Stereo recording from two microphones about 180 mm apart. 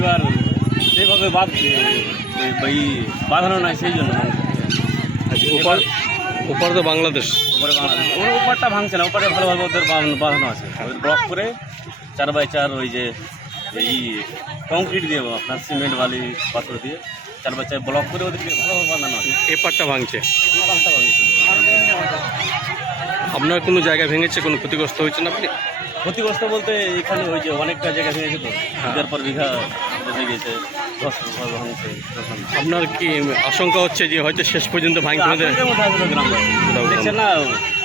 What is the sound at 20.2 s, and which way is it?
Speech, 55° left (ahead or behind).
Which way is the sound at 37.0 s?
Centre (ahead or behind).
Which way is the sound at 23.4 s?
5° left (ahead or behind).